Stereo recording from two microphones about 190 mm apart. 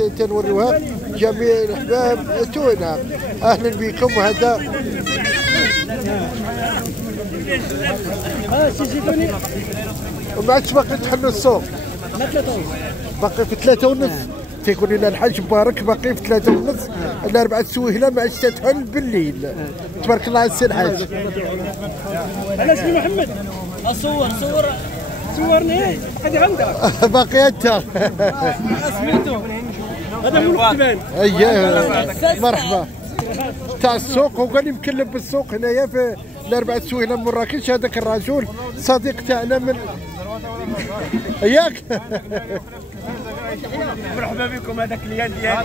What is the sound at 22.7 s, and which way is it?
Speech, 50° left (ahead or behind).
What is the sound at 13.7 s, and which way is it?
Speech, 30° left (ahead or behind).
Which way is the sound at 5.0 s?
65° left (ahead or behind).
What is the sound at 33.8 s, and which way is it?
Speech, 5° left (ahead or behind).